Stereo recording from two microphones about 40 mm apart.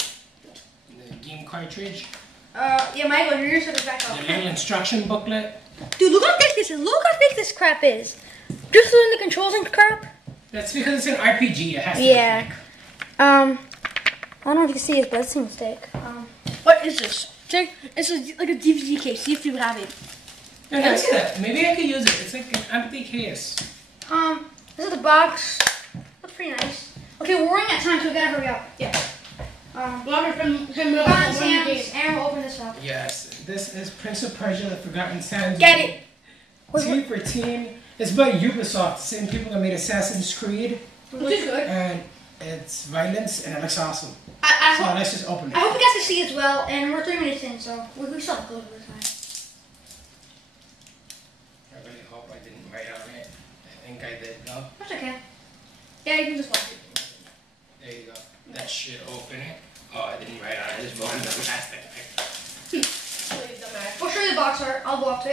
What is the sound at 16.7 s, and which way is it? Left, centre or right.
A woman's voice, centre.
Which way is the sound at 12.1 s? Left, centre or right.
Left.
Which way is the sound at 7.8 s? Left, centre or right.
Left.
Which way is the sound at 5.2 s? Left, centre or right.
Centre.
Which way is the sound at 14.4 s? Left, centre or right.
Left.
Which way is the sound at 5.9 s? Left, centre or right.
Centre.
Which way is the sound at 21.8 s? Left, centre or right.
Centre.